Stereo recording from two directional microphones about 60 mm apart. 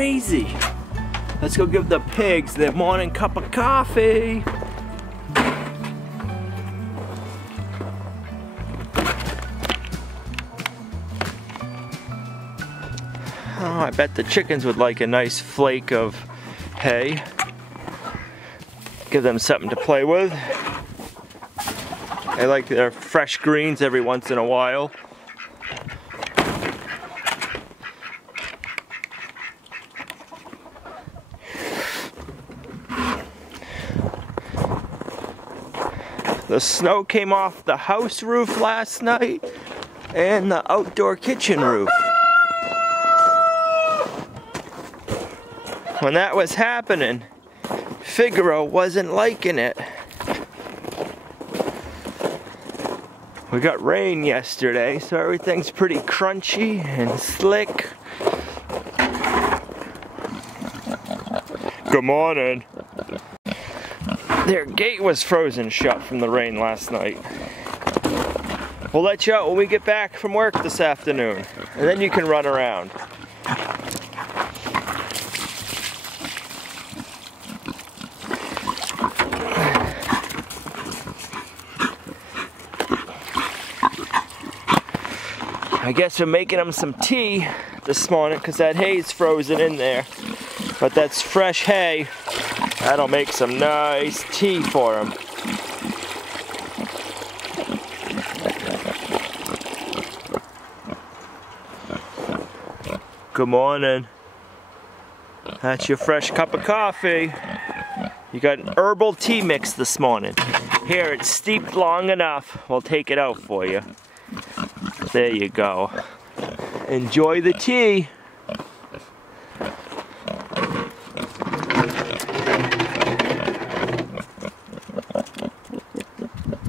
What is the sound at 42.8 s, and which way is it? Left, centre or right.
Siren, left.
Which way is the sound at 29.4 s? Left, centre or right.
Left.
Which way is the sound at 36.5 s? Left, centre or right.
Centre.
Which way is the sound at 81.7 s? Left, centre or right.
Left.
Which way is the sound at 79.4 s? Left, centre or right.
Right.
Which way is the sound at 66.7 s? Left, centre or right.
Centre.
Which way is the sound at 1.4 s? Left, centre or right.
Centre.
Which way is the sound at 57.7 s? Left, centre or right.
Centre.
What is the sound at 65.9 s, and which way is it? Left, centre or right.
Speech, right.